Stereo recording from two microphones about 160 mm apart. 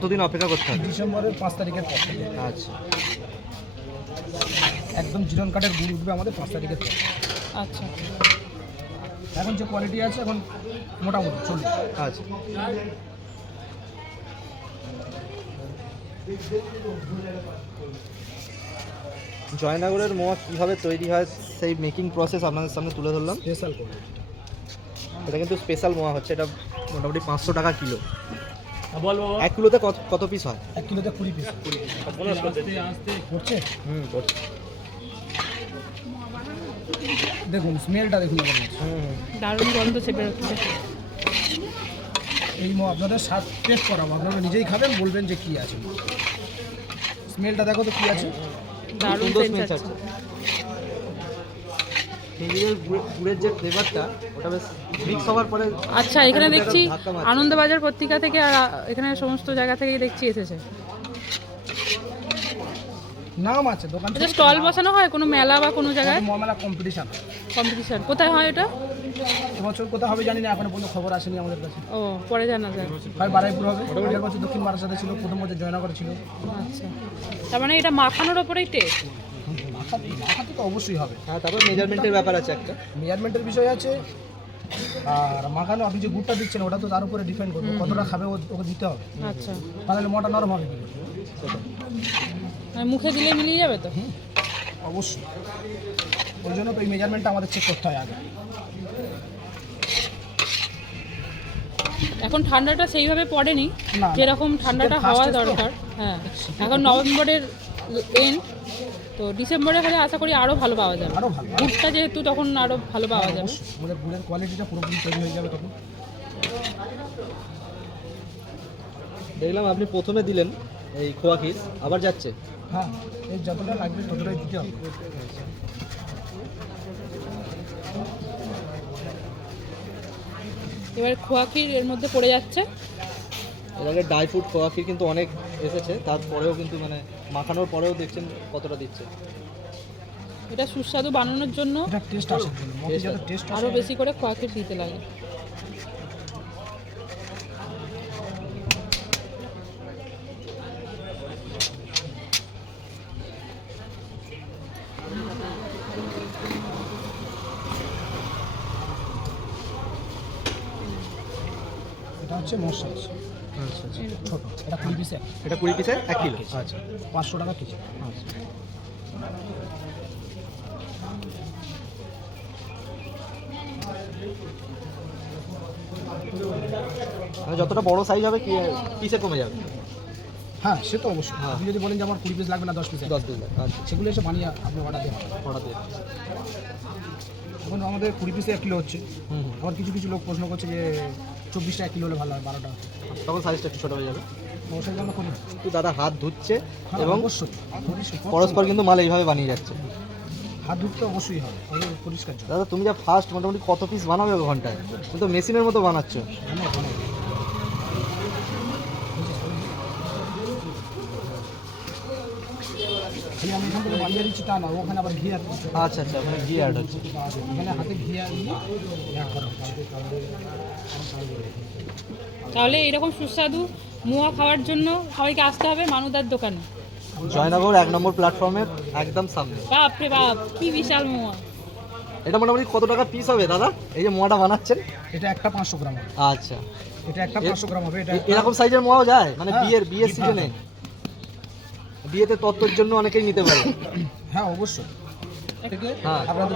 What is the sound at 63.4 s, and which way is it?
A woman's voice, 30° left (ahead or behind).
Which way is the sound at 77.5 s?
15° left (ahead or behind).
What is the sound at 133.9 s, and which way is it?
A woman's voice, 40° left (ahead or behind).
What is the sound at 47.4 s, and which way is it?
Speech, 70° left (ahead or behind).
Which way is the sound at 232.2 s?
25° left (ahead or behind).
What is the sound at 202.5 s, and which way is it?
Speech, 20° left (ahead or behind).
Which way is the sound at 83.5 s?
25° left (ahead or behind).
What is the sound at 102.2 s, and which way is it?
Speech, 30° left (ahead or behind).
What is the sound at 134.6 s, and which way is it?
Speech, 35° left (ahead or behind).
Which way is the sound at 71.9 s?
25° left (ahead or behind).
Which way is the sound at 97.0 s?
25° left (ahead or behind).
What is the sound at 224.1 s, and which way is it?
Speech, 40° left (ahead or behind).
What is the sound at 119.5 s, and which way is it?
A woman's voice, 40° left (ahead or behind).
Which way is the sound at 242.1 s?
20° left (ahead or behind).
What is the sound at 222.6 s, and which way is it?
Speech, 40° left (ahead or behind).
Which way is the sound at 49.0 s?
10° left (ahead or behind).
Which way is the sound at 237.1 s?
15° left (ahead or behind).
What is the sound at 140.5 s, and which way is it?
Speech, 30° left (ahead or behind).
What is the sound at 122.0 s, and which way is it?
Speech, 30° left (ahead or behind).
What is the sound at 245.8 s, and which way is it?
A man's voice, 25° left (ahead or behind).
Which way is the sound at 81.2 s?
25° left (ahead or behind).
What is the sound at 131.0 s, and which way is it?
A woman's voice, 35° left (ahead or behind).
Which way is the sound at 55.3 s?
25° left (ahead or behind).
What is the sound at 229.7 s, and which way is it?
Speech, 40° left (ahead or behind).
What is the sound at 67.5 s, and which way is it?
Speech, 25° left (ahead or behind).